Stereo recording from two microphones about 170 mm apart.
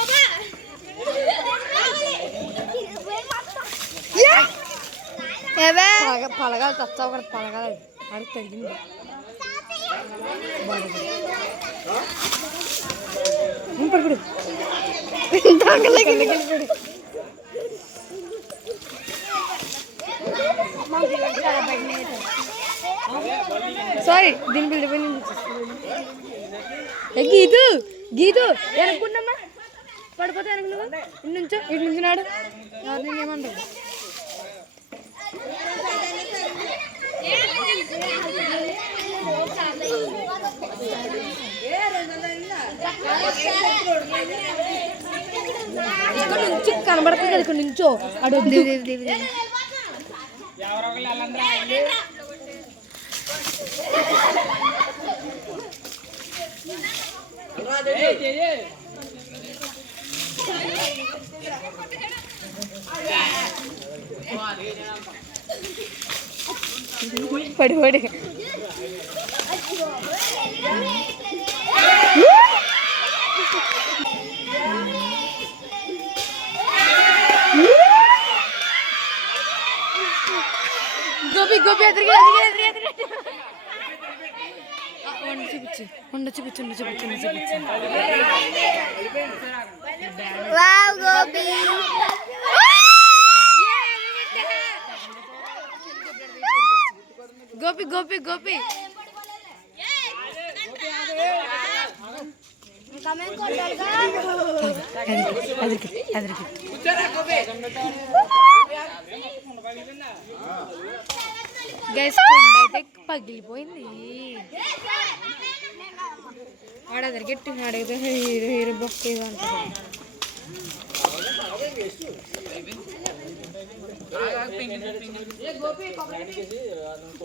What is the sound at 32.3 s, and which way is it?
A child's voice, 50° right (ahead or behind).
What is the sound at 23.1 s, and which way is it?
Chatter, 35° right (ahead or behind).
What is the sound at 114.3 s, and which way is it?
A child's voice, 55° right (ahead or behind).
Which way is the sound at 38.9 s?
45° right (ahead or behind).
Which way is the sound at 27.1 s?
35° right (ahead or behind).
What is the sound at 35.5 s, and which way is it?
Chatter, 45° right (ahead or behind).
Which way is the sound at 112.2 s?
Centre (ahead or behind).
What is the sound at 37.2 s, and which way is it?
Children playing, 55° left (ahead or behind).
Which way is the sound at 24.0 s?
10° right (ahead or behind).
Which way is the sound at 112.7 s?
30° left (ahead or behind).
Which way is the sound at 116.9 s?
80° left.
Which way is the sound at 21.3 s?
35° right (ahead or behind).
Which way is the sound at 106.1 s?
25° left (ahead or behind).